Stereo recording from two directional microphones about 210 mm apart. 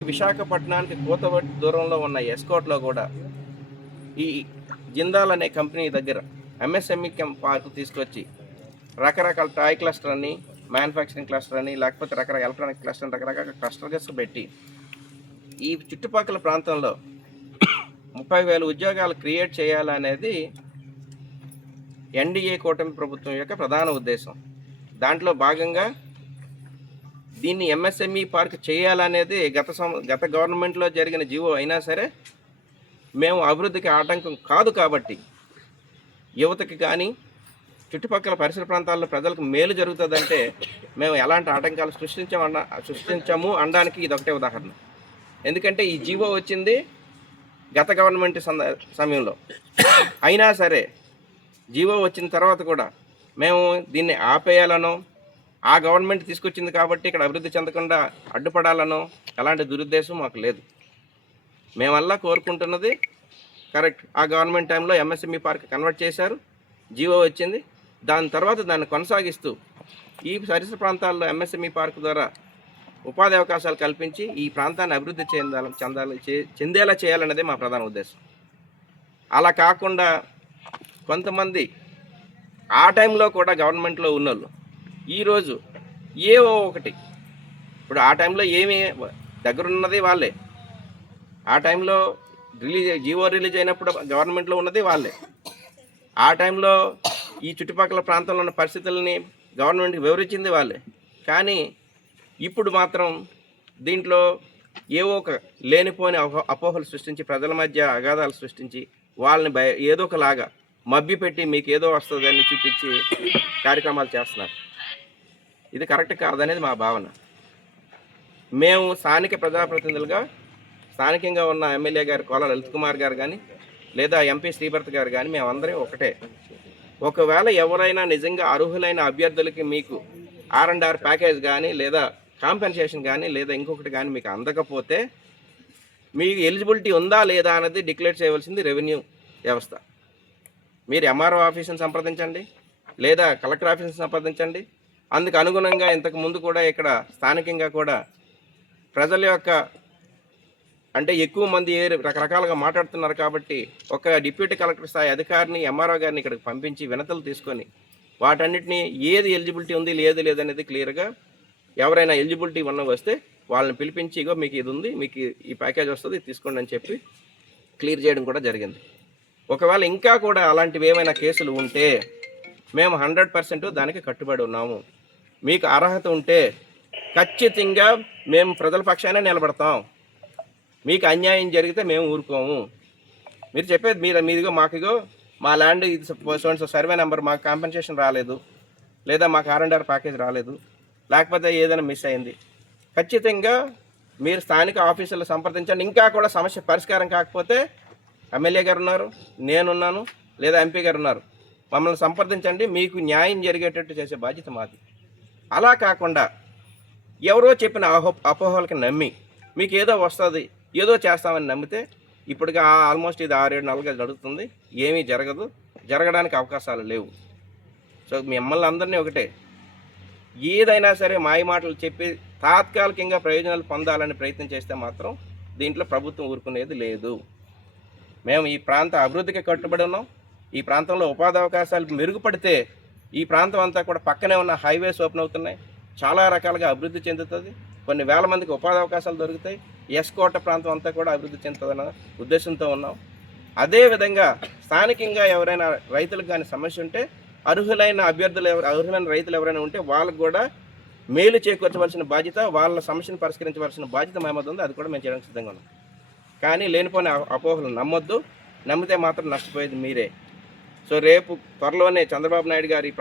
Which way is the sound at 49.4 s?
55° right (ahead or behind).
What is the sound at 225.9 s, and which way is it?
Speech, 30° right (ahead or behind).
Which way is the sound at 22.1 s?
30° right (ahead or behind).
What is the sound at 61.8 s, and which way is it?
Speech, 25° right (ahead or behind).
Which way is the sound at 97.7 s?
25° right (ahead or behind).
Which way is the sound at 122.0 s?
10° right (ahead or behind).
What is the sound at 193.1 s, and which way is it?
Speech, 30° right (ahead or behind).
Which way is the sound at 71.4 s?
5° right (ahead or behind).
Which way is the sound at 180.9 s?
25° right (ahead or behind).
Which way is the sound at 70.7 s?
10° right (ahead or behind).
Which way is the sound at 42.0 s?
30° right (ahead or behind).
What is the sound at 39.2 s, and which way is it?
Speech, 30° right (ahead or behind).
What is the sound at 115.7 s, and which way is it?
Speech, 25° right (ahead or behind).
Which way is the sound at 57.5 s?
30° right (ahead or behind).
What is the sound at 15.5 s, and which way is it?
Speech, 30° right (ahead or behind).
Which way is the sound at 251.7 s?
5° right (ahead or behind).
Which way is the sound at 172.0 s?
60° right (ahead or behind).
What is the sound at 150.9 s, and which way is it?
A man's voice, 25° right (ahead or behind).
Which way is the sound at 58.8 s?
25° right (ahead or behind).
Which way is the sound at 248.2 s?
30° right (ahead or behind).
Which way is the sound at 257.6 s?
10° right (ahead or behind).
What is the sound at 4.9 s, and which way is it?
Speech, 30° right (ahead or behind).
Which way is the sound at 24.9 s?
30° right (ahead or behind).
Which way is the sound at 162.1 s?
30° right (ahead or behind).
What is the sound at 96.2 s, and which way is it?
Speech, 25° right (ahead or behind).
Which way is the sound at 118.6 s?
25° right (ahead or behind).